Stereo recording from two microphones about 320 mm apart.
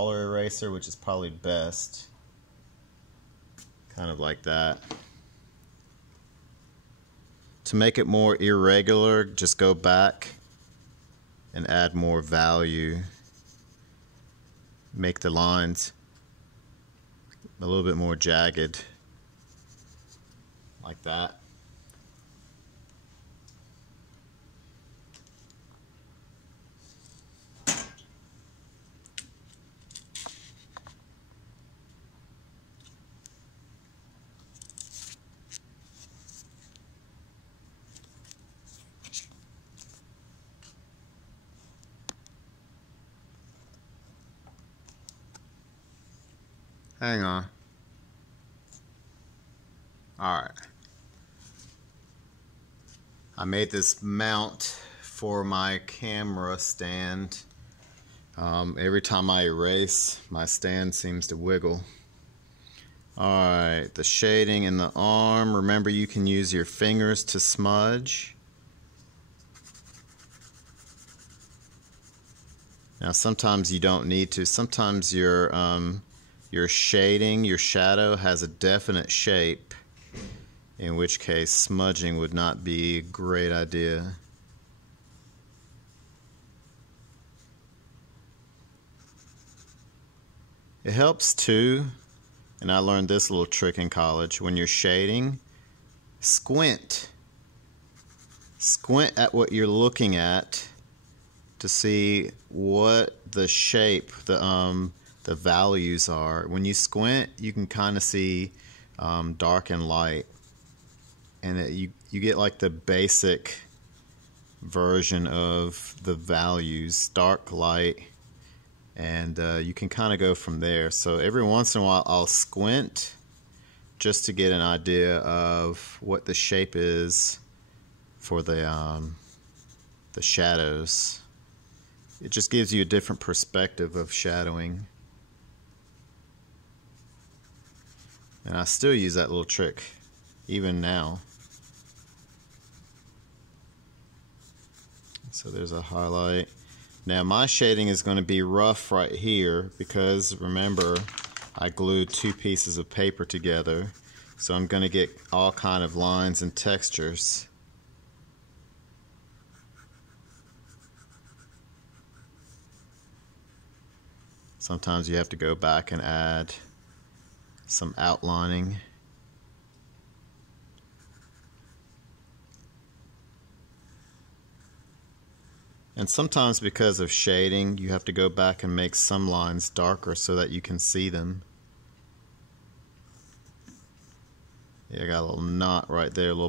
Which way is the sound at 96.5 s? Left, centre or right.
Right.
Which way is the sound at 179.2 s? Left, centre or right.
Right.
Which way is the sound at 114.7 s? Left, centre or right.
Right.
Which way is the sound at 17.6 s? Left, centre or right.
Right.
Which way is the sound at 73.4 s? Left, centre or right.
Right.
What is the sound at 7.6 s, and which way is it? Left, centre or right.
Speech, right.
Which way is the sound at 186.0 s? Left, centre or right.
Right.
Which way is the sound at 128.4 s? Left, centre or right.
Right.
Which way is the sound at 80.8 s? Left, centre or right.
Right.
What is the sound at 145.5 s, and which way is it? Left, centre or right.
Speech, right.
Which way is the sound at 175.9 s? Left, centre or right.
Right.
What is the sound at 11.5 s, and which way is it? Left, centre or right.
Speech, right.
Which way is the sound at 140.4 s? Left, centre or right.
Right.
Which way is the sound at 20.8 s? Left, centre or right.
Right.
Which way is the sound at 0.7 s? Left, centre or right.
Centre.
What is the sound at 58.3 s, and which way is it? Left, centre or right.
Speech, right.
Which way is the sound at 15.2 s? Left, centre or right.
Right.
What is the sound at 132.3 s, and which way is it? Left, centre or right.
Speech, right.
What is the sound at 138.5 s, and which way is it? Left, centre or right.
Speech, right.